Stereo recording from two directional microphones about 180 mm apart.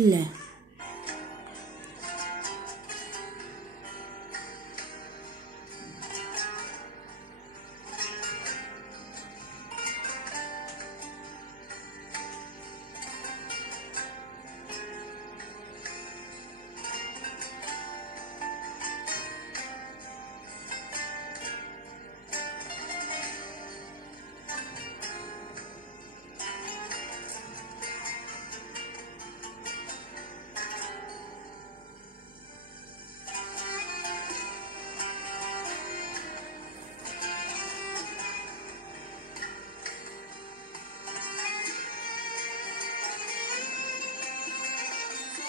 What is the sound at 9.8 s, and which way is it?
Music, 50° left (ahead or behind).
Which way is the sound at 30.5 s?
50° left (ahead or behind).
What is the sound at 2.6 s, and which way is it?
Music, 45° left (ahead or behind).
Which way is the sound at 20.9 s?
50° left (ahead or behind).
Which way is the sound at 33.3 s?
50° left (ahead or behind).